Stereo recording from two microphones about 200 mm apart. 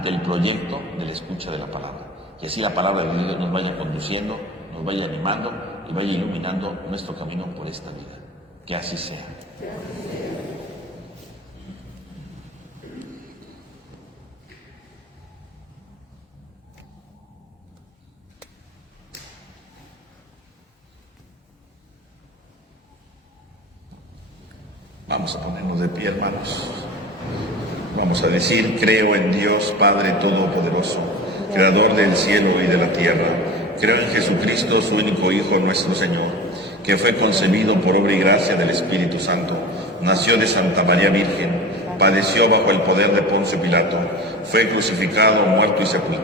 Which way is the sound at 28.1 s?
55° right (ahead or behind).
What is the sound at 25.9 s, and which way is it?
A man's voice, 55° right (ahead or behind).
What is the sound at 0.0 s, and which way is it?
A man's voice, 30° right (ahead or behind).